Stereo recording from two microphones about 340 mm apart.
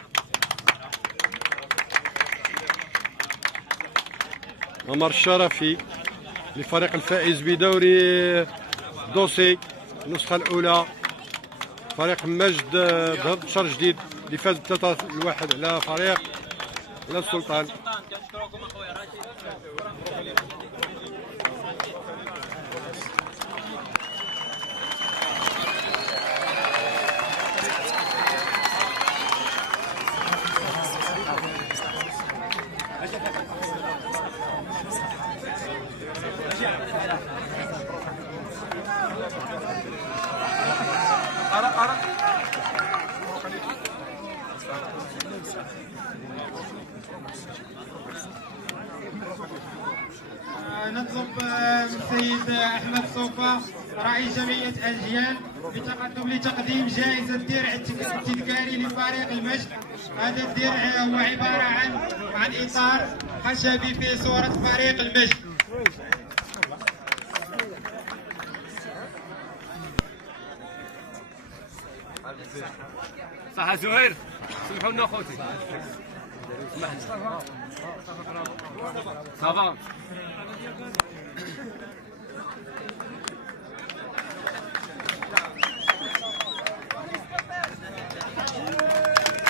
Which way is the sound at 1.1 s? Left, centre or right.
Left.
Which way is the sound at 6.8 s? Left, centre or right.
Centre.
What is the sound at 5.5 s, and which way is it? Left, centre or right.
Speech, left.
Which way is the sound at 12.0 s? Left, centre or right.
Centre.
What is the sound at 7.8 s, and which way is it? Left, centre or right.
Speech, left.